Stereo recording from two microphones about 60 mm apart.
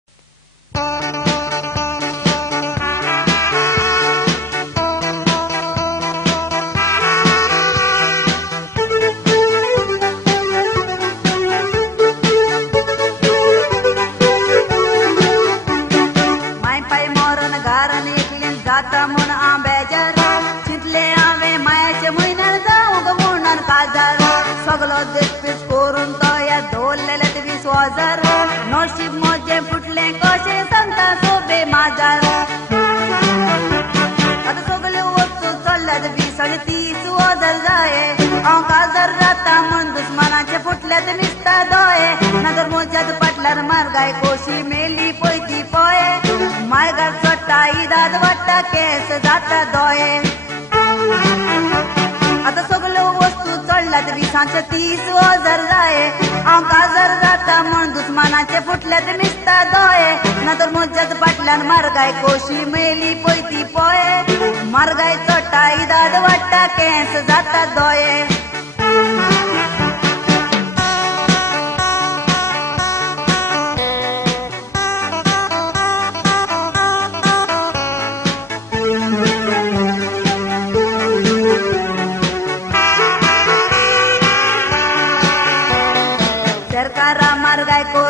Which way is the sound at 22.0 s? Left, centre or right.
Left.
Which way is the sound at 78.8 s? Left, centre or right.
Left.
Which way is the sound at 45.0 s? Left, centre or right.
Left.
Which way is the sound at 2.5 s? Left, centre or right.
Left.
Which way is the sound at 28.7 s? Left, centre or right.
Left.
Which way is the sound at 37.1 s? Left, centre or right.
Left.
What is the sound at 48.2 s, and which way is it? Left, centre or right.
Music, left.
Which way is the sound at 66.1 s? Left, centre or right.
Left.